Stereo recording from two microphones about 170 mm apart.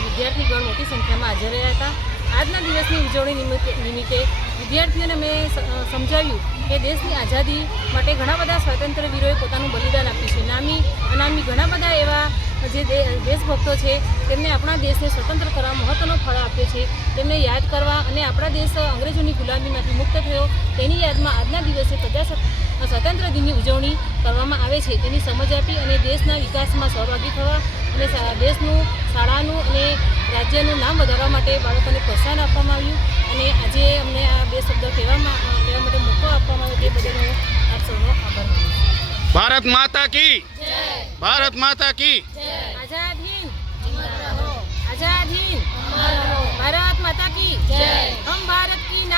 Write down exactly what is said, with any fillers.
વિદ્યાર્થીગણ મોટી સંખ્યામાં હાજર રહ્યા હતા। આજના દિવસની ઉજવણી નિમિત્તે નિમિત્તે વિદ્યાર્થીઓને મેં સમજાવ્યું કે દેશની આઝાદી માટે ઘણા બધા સ્વાતંત્ર્ય વીરોએ પોતાનું બલિદાન આપ્યું છે। નામી અનામી ઘણા બધા એવા જે દેશભક્તો છે તેમને આપણા દેશને સ્વતંત્ર કરવા મહત્ત્વનો ફાળો આપ્યો છે। તેમને યાદ કરવા અને આપણા દેશ અંગ્રેજોની ગુલામીમાંથી મુક્ત થયો તેની યાદમાં આજના દિવસે પ્રજા સ્વતંત્ર દિનની ઉજવણી કરવામાં આવે છે। તેની સમજ આપી અને દેશના વિકાસમાં સહભાગી થવા અને દેશનું શાળાનું અને રાજ્યનું નામ વધારવા માટે બાળકોને પ્રોત્સાહન આપવામાં આવ્યું અને આજે અમને આ બે શબ્દો કહેવામાં કહેવા માટે મોકો આપવામાં આવ્યો તે બદલ હું આપ સૌનો આભાર માનું છું। ભારત માતા કી જય। ભારત માતા કી જય। આઝાદ હિંદ અમર રહો। આઝાદ હિંદ અમર રહો। ભારત માતા કી જય। હમ ભારત કી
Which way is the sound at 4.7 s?
20° left (ahead or behind).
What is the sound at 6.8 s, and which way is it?
Speech, 20° left (ahead or behind).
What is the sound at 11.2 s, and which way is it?
Speech, 25° left (ahead or behind).